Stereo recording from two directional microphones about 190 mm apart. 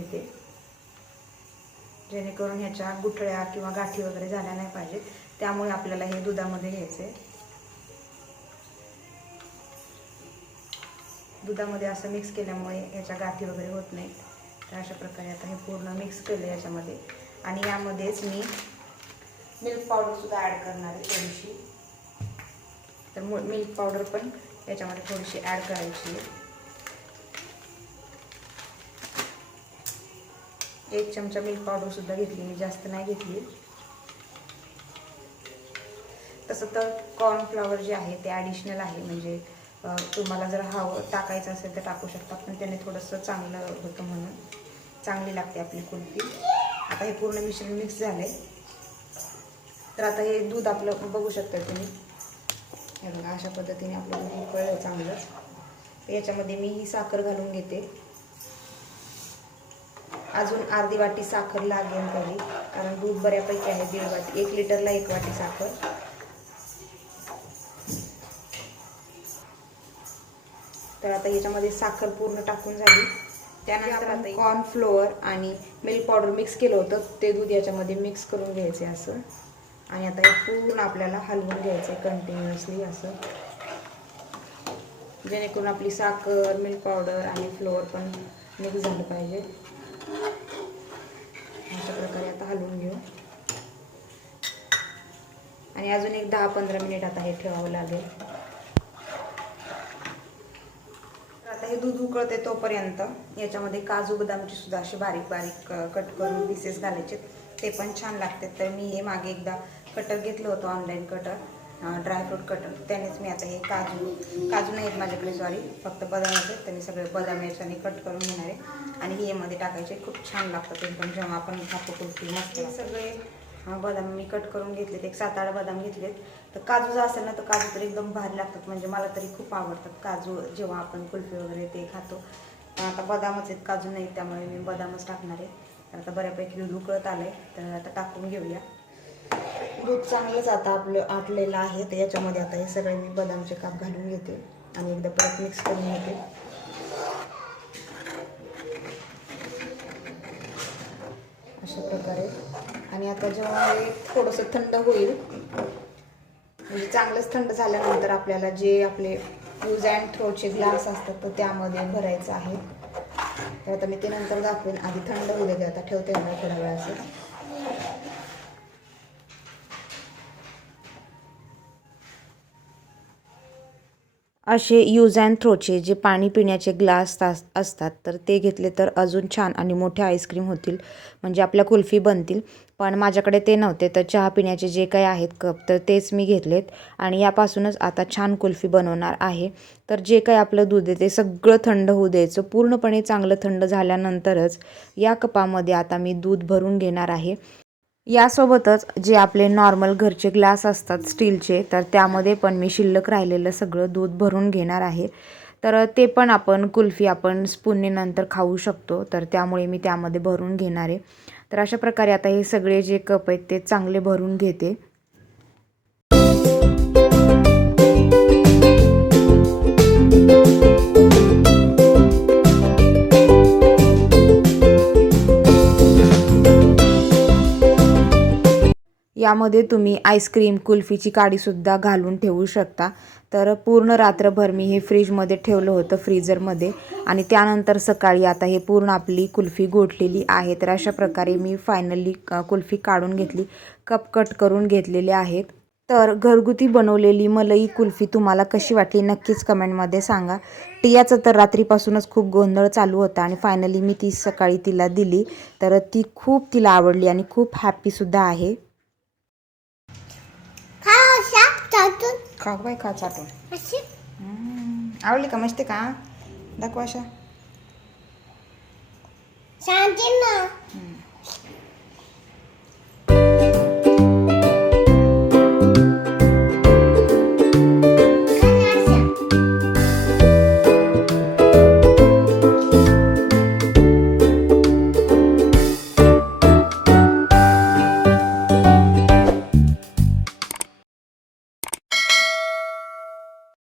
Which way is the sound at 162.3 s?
40° left (ahead or behind).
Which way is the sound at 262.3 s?
15° left (ahead or behind).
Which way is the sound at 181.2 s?
5° right (ahead or behind).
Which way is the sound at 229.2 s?
15° right (ahead or behind).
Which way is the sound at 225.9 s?
Centre (ahead or behind).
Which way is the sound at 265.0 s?
Centre (ahead or behind).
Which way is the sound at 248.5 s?
15° right (ahead or behind).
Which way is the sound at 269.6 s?
25° left (ahead or behind).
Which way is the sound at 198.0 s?
15° right (ahead or behind).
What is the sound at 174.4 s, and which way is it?
Speech, 10° right (ahead or behind).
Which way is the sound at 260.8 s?
5° left (ahead or behind).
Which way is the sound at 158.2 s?
45° left (ahead or behind).